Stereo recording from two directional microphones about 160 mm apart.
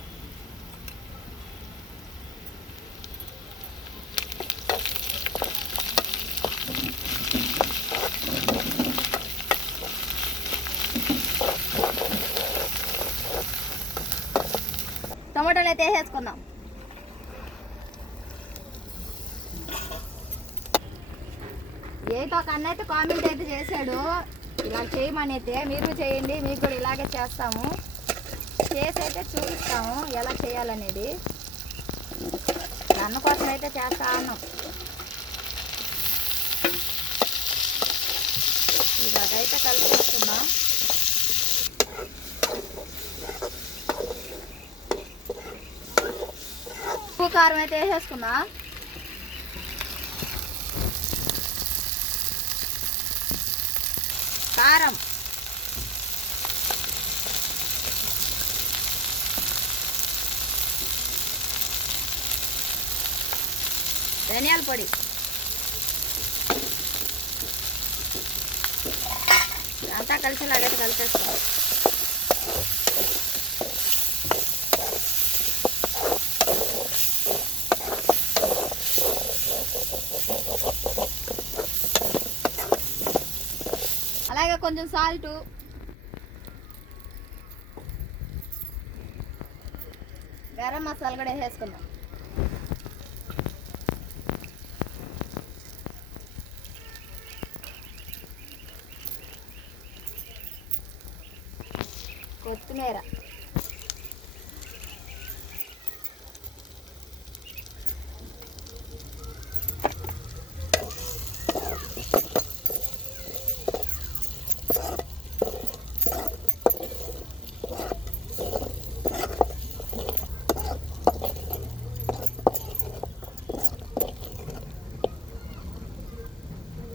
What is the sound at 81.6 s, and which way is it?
Sizzle, 5° left (ahead or behind).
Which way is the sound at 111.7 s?
10° left (ahead or behind).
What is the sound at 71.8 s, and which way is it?
Stir, 5° left (ahead or behind).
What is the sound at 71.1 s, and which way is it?
Sizzle, 5° left (ahead or behind).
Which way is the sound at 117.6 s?
Centre (ahead or behind).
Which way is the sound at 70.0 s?
85° left.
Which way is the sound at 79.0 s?
5° left (ahead or behind).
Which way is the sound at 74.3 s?
5° left (ahead or behind).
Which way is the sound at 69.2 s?
30° left (ahead or behind).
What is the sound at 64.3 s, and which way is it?
Speech, 85° left.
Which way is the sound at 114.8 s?
5° left (ahead or behind).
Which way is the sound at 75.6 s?
10° left (ahead or behind).